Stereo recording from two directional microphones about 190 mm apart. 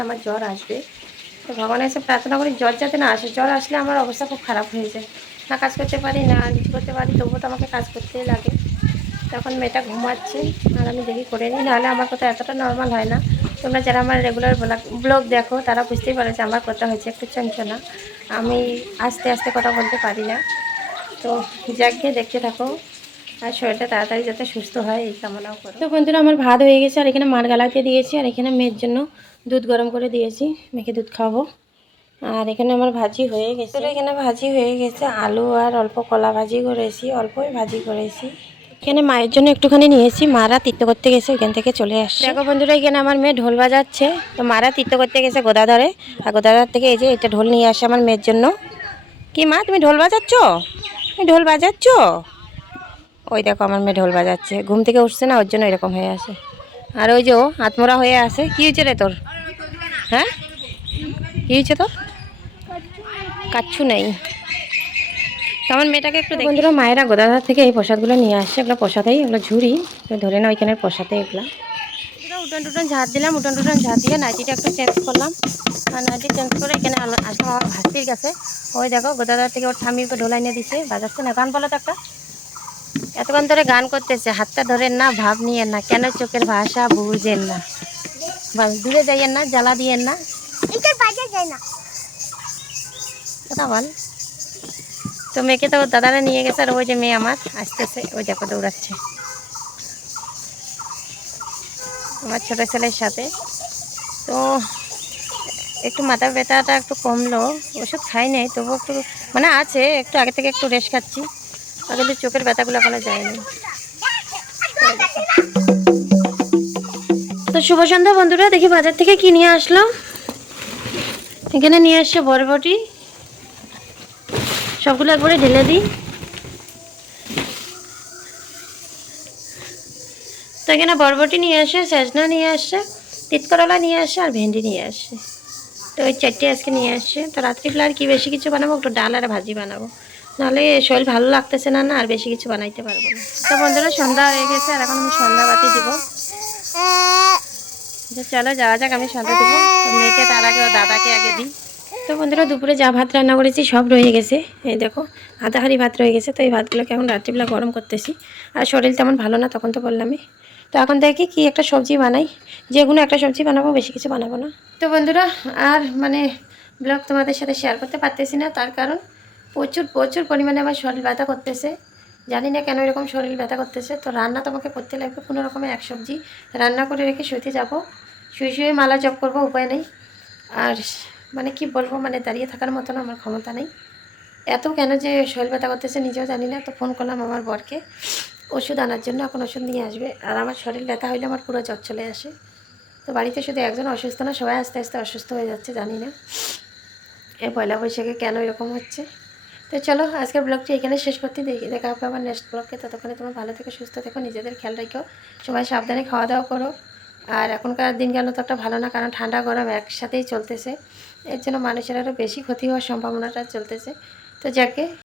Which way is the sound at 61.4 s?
5° right (ahead or behind).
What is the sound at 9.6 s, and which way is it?
Speech, 5° right (ahead or behind).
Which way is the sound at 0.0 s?
Centre (ahead or behind).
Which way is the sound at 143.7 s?
Centre (ahead or behind).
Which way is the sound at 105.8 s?
10° right (ahead or behind).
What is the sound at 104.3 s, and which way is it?
Speech, 5° right (ahead or behind).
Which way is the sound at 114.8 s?
15° left (ahead or behind).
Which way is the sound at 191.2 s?
5° left (ahead or behind).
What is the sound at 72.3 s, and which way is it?
Speech, centre (ahead or behind).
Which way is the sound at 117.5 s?
10° right (ahead or behind).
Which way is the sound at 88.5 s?
25° left (ahead or behind).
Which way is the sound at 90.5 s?
10° right (ahead or behind).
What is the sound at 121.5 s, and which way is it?
A woman's voice, 20° right (ahead or behind).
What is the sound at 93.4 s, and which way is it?
Speech, 25° left (ahead or behind).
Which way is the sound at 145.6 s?
15° right (ahead or behind).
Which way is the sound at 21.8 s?
5° right (ahead or behind).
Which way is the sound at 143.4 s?
15° right (ahead or behind).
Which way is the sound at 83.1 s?
10° left (ahead or behind).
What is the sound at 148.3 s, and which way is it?
Speech, centre (ahead or behind).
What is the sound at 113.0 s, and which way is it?
A child's voice, 10° left (ahead or behind).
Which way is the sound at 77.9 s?
15° left (ahead or behind).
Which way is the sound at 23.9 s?
5° right (ahead or behind).